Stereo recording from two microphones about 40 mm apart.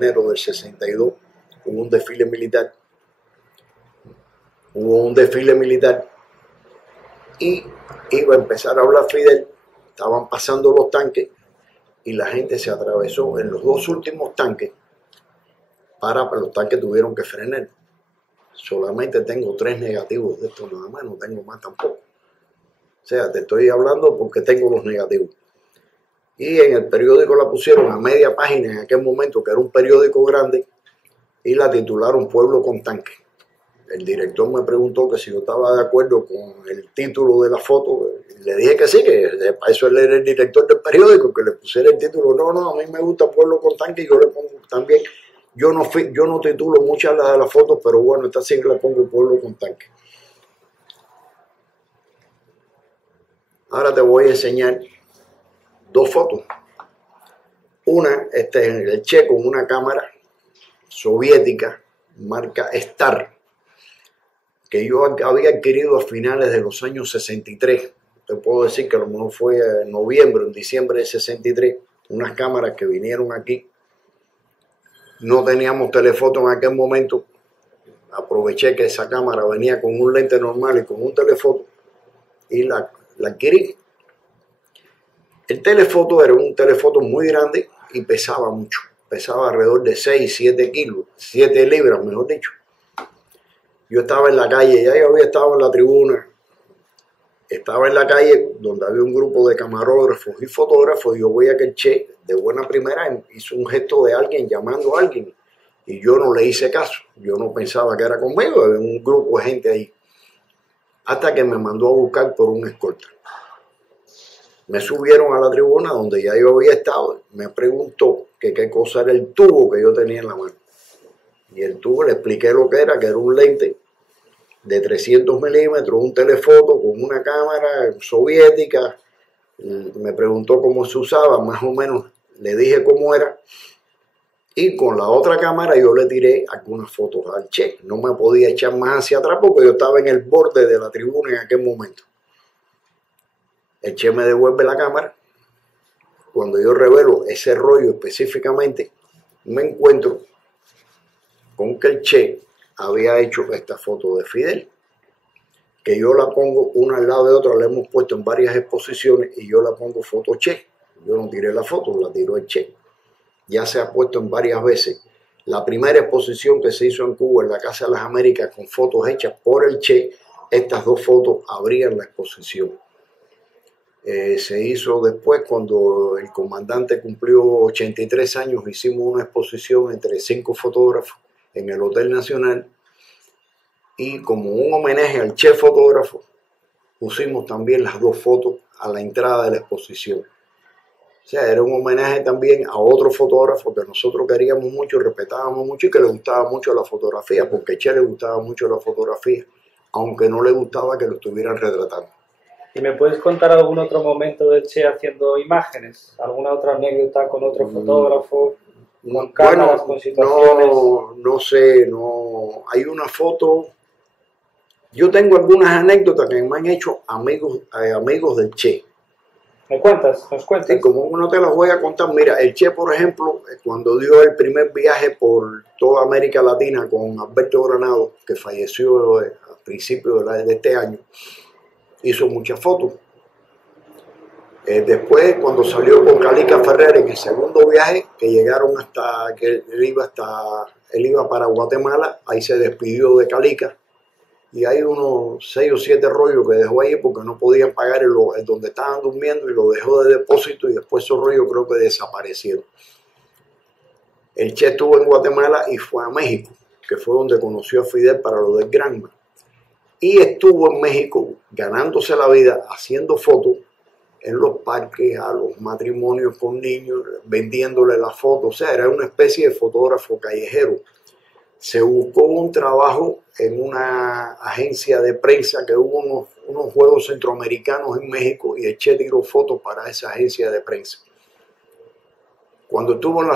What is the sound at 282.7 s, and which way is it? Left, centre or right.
Speech, centre.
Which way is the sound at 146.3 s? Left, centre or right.
Centre.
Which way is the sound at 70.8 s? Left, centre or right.
Centre.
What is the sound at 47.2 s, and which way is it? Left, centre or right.
Speech, centre.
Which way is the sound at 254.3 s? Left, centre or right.
Centre.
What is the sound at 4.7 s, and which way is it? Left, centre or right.
Speech, centre.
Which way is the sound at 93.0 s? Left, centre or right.
Left.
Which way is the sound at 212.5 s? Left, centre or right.
Centre.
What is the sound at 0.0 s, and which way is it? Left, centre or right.
Speech, centre.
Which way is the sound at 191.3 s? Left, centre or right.
Centre.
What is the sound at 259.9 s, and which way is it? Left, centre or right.
Speech, centre.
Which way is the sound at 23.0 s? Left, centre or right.
Centre.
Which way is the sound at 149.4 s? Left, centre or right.
Centre.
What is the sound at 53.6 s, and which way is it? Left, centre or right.
Speech, centre.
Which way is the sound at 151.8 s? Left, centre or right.
Centre.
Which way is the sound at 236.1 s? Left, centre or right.
Centre.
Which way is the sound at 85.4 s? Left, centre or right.
Centre.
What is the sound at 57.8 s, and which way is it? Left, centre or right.
Speech, centre.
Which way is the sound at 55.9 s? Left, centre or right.
Centre.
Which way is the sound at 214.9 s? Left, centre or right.
Centre.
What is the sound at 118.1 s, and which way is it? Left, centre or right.
Speech, centre.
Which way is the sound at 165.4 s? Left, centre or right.
Centre.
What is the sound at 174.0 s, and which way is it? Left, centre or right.
Speech, centre.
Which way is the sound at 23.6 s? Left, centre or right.
Centre.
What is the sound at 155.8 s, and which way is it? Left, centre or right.
Speech, centre.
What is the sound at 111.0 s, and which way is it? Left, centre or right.
Speech, centre.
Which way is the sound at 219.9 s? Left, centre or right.
Centre.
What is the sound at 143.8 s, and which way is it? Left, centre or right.
Speech, centre.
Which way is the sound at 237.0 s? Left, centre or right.
Centre.